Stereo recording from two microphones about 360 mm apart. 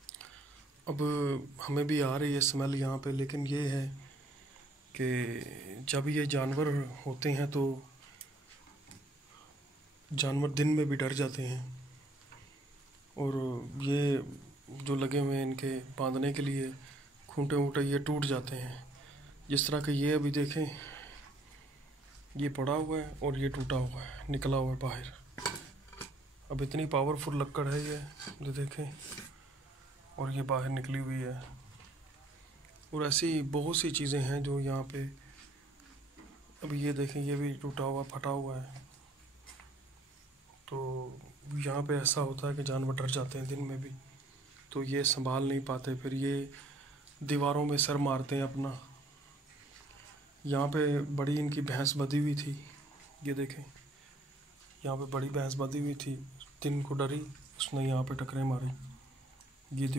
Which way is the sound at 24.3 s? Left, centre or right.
Centre.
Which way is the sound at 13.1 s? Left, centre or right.
Centre.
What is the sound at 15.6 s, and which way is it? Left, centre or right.
Speech, right.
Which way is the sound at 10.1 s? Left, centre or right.
Centre.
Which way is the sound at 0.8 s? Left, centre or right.
Centre.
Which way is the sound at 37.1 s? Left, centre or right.
Right.